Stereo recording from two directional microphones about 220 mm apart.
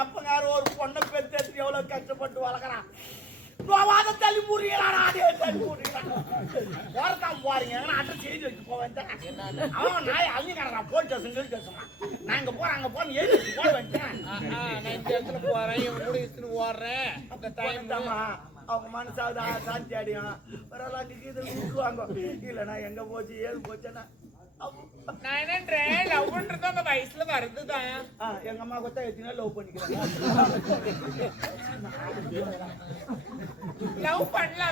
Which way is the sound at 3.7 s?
10° left (ahead or behind).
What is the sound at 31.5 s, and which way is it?
Speech, 55° left (ahead or behind).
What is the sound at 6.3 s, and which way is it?
Speech, 45° left (ahead or behind).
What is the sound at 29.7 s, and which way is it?
Speech, 30° right (ahead or behind).